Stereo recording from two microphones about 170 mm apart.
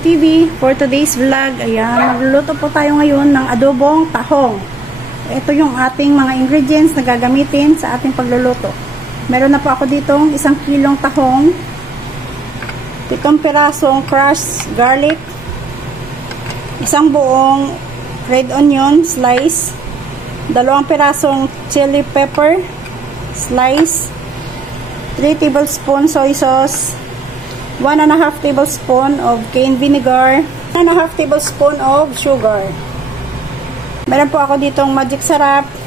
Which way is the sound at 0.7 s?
5° right (ahead or behind).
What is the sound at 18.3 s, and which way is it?
Speech, 25° right (ahead or behind).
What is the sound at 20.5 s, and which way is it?
Speech, 30° right (ahead or behind).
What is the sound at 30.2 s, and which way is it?
Speech, 25° right (ahead or behind).